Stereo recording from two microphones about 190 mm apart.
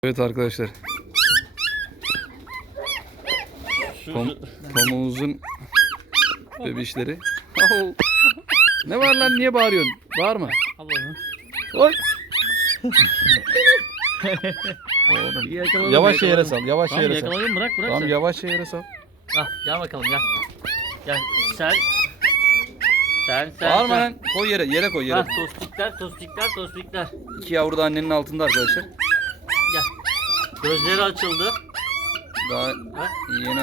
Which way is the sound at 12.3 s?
30° left (ahead or behind).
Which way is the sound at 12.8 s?
35° left (ahead or behind).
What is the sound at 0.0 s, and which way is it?
Dog, centre (ahead or behind).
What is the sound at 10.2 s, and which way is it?
Speech, 5° right (ahead or behind).